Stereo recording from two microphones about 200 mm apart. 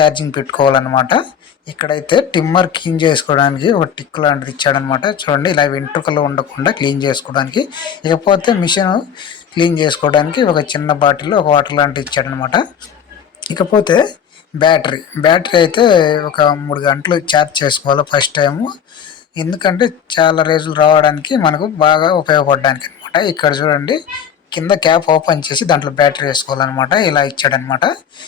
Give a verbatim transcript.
Charging పెట్టుకోవాలన్నమాట. ఇక్కడైతే టిమ్మర్ clean చేసుకోవడానికి ఒక టిక్ లాంటిది ఇచ్చాడనమాట. చూడండి, ఇలా వెంట్రుకలు ఉండకుండా క్లీన్ చేసుకోవడానికి. ఇకపోతే మిషన్ క్లీన్ చేసుకోవడానికి ఒక చిన్న బాటిల్లో ఒక వాటర్ లాంటిది ఇచ్చాడనమాట. ఇకపోతే బ్యాటరీ బ్యాటరీ అయితే ఒక మూడు గంటలు ఛార్జ్ చేసుకోవాలి ఫస్ట్ టైము, ఎందుకంటే చాలా రోజులు రావడానికి మనకు బాగా ఉపయోగపడడానికి అనమాట. ఇక్కడ చూడండి, కింద క్యాప్ ఓపెన్ చేసి దాంట్లో బ్యాటరీ వేసుకోవాలన్నమాట. ఇలా ఇచ్చాడనమాట.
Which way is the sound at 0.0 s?
25° left (ahead or behind).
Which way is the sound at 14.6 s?
25° left (ahead or behind).